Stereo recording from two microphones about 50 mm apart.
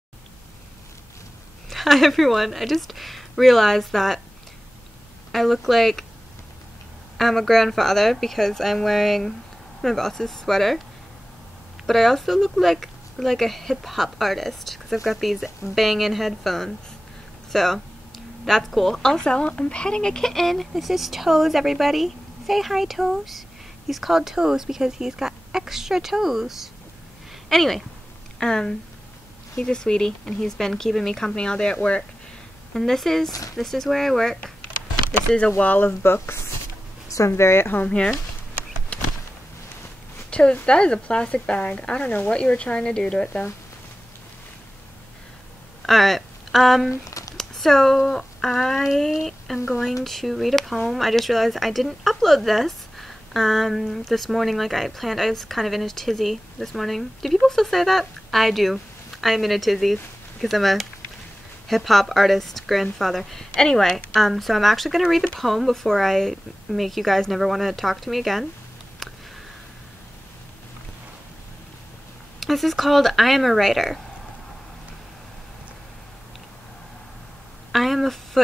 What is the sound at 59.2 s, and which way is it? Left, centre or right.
Speech, centre.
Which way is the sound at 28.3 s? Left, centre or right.
Centre.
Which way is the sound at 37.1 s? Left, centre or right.
Left.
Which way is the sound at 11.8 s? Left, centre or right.
Centre.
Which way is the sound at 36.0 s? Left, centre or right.
Left.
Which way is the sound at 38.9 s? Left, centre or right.
Left.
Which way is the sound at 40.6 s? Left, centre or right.
Centre.